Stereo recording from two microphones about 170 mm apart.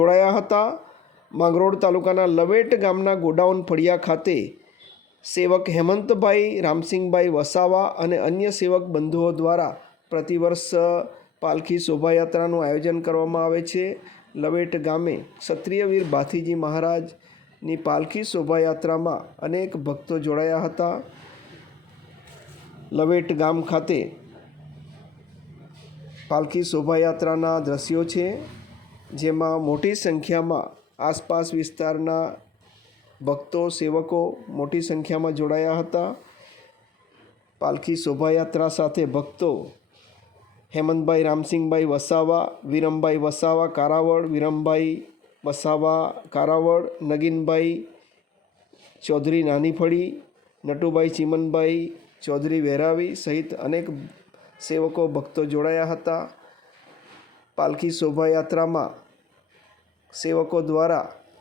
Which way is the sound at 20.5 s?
30° left (ahead or behind).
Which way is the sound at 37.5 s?
25° left (ahead or behind).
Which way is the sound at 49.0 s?
35° left (ahead or behind).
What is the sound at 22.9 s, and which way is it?
Speech, 35° left (ahead or behind).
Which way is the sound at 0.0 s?
35° left (ahead or behind).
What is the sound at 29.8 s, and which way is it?
Speech, 45° left (ahead or behind).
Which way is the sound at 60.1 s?
25° left (ahead or behind).